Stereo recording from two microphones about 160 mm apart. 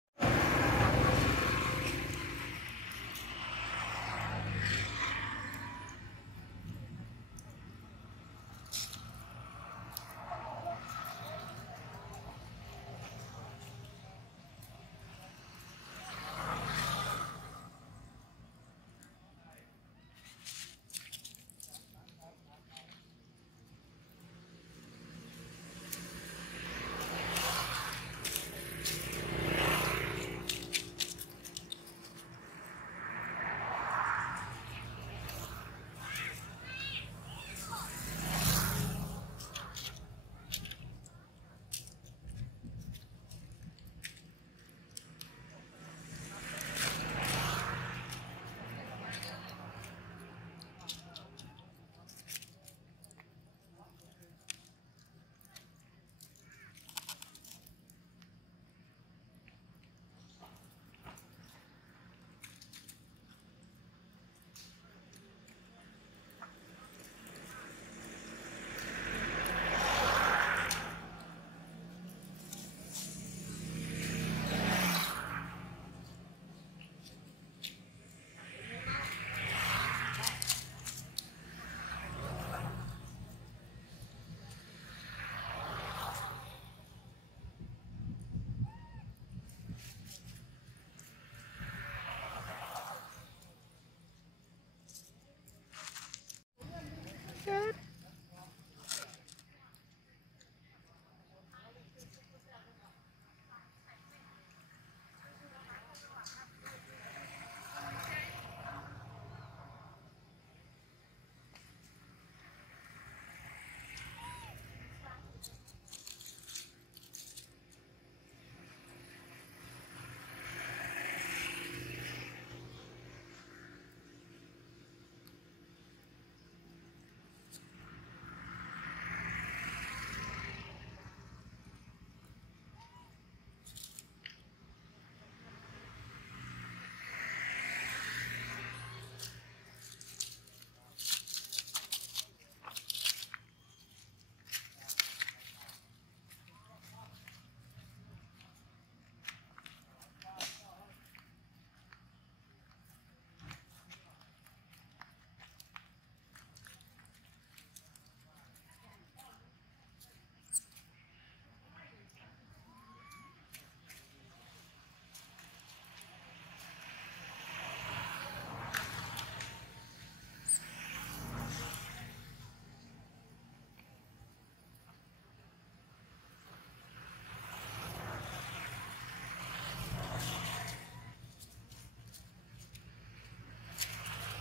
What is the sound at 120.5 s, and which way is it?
Vehicle, 65° right (ahead or behind).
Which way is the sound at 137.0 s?
65° right (ahead or behind).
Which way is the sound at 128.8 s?
65° right (ahead or behind).